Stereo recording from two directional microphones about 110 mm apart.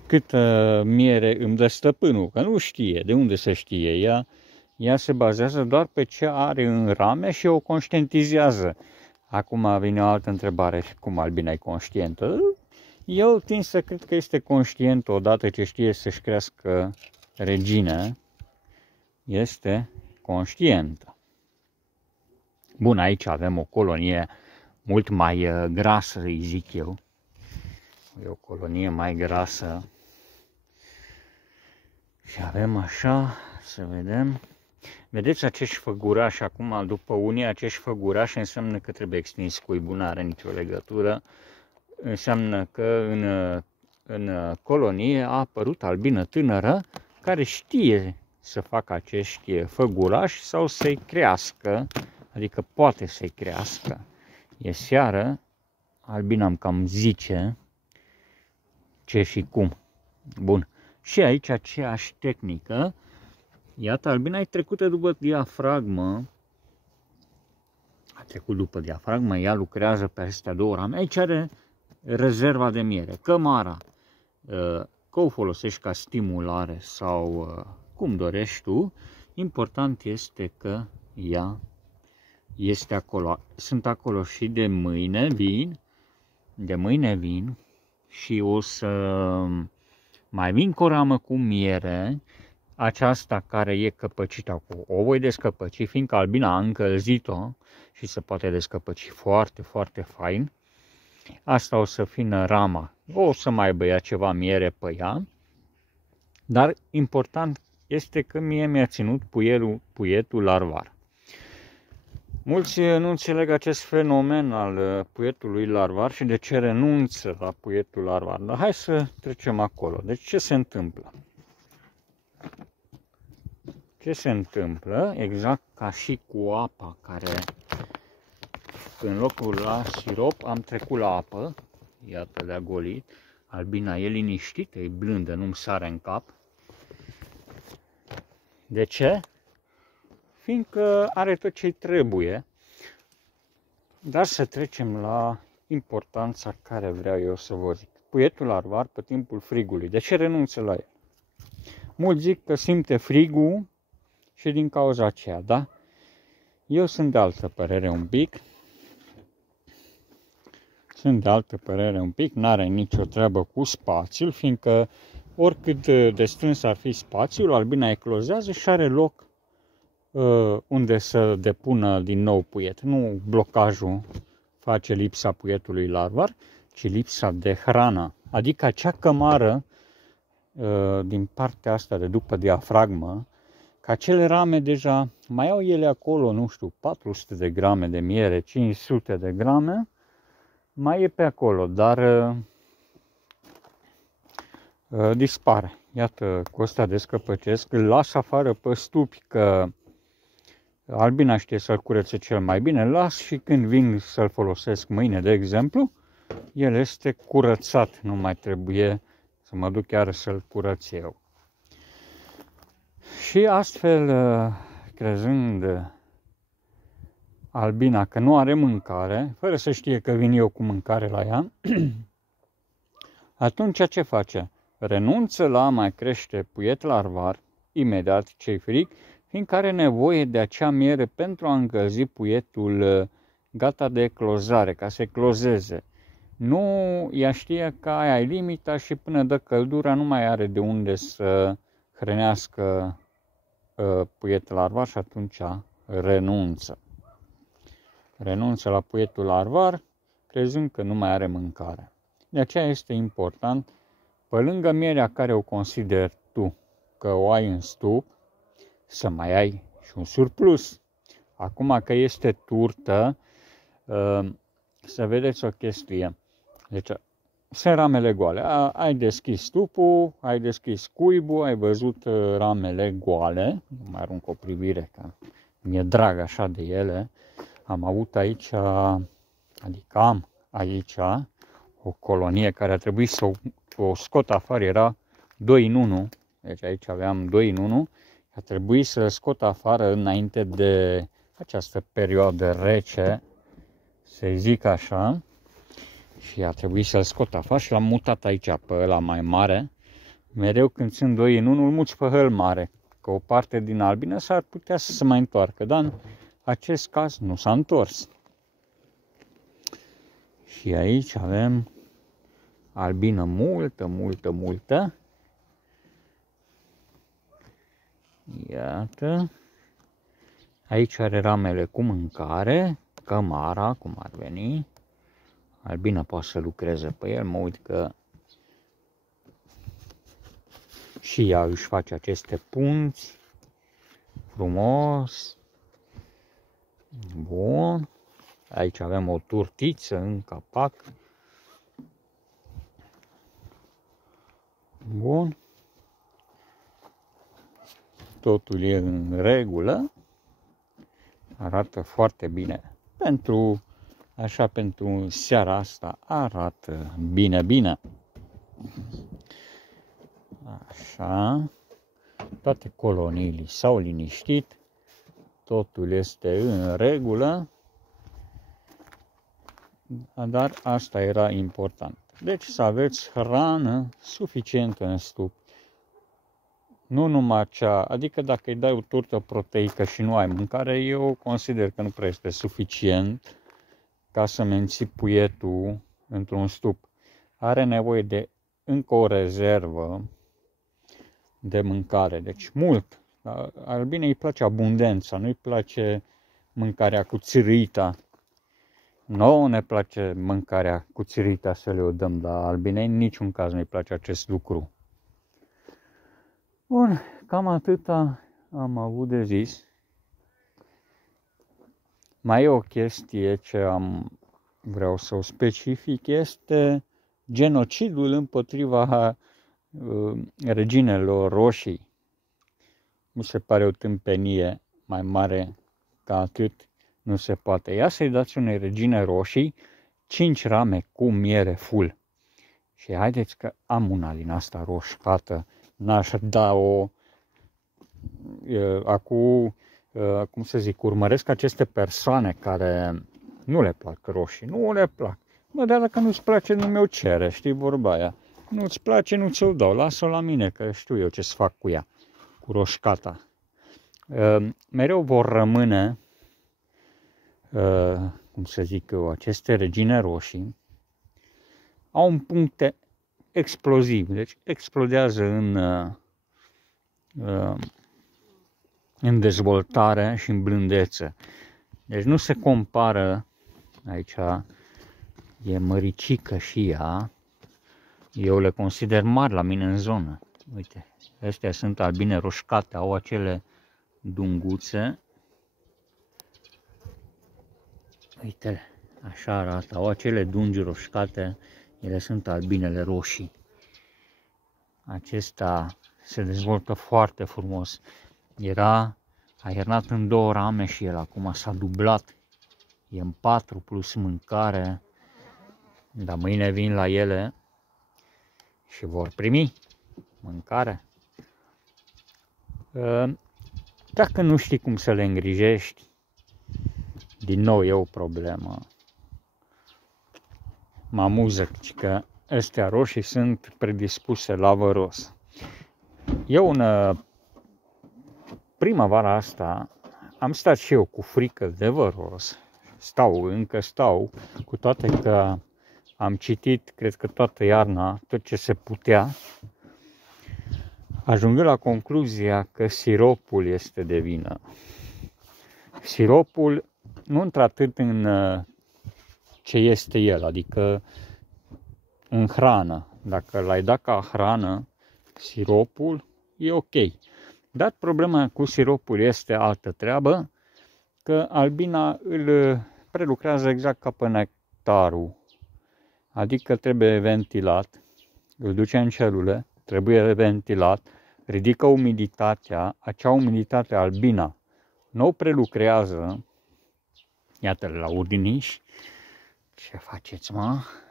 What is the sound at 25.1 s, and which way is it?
Speech, 15° right (ahead or behind).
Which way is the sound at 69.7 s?
25° right (ahead or behind).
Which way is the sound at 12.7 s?
45° right (ahead or behind).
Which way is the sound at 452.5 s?
60° right (ahead or behind).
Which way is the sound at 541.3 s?
20° right (ahead or behind).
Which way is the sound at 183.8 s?
35° right (ahead or behind).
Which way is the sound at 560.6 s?
30° right (ahead or behind).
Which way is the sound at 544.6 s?
5° left (ahead or behind).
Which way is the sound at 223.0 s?
40° right (ahead or behind).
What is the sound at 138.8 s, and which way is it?
Speech, 10° right (ahead or behind).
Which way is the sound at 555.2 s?
50° right (ahead or behind).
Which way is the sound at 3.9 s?
80° right.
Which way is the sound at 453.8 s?
25° right (ahead or behind).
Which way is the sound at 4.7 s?
30° right (ahead or behind).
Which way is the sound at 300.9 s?
15° right (ahead or behind).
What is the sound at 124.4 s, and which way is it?
Speech, 15° right (ahead or behind).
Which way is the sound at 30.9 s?
25° right (ahead or behind).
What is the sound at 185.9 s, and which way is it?
Speech, 55° right (ahead or behind).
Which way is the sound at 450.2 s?
45° right (ahead or behind).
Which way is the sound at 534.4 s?
35° right (ahead or behind).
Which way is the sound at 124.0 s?
Centre (ahead or behind).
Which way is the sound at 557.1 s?
30° right (ahead or behind).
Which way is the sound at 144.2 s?
10° right (ahead or behind).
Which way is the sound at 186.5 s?
35° right (ahead or behind).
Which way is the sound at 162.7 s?
45° right (ahead or behind).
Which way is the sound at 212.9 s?
20° right (ahead or behind).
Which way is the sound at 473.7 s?
20° right (ahead or behind).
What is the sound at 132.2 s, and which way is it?
Speech, centre (ahead or behind).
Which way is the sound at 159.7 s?
45° right (ahead or behind).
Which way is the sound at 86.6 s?
15° right (ahead or behind).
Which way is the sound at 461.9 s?
20° right (ahead or behind).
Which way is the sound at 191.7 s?
5° right (ahead or behind).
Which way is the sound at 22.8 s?
15° right (ahead or behind).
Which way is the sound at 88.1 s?
Centre (ahead or behind).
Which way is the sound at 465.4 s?
20° right (ahead or behind).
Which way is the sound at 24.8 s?
5° left (ahead or behind).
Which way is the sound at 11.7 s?
20° right (ahead or behind).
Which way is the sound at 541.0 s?
50° right (ahead or behind).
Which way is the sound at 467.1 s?
20° right (ahead or behind).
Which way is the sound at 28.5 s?
20° right (ahead or behind).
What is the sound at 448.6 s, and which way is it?
Speech, 90° right.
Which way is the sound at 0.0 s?
45° right (ahead or behind).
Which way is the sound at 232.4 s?
20° right (ahead or behind).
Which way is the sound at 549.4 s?
45° right (ahead or behind).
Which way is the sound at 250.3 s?
25° right (ahead or behind).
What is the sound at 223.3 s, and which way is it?
Speech, 25° right (ahead or behind).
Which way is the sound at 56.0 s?
20° right (ahead or behind).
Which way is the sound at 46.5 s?
10° right (ahead or behind).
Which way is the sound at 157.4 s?
60° right (ahead or behind).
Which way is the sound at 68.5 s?
25° right (ahead or behind).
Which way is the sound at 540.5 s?
25° right (ahead or behind).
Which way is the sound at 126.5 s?
45° right (ahead or behind).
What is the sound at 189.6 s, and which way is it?
Speech, 20° left (ahead or behind).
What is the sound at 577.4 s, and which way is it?
Speech, 20° right (ahead or behind).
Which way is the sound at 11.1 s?
25° right (ahead or behind).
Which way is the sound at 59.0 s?
15° right (ahead or behind).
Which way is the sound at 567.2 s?
25° right (ahead or behind).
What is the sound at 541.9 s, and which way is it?
Speech, 10° right (ahead or behind).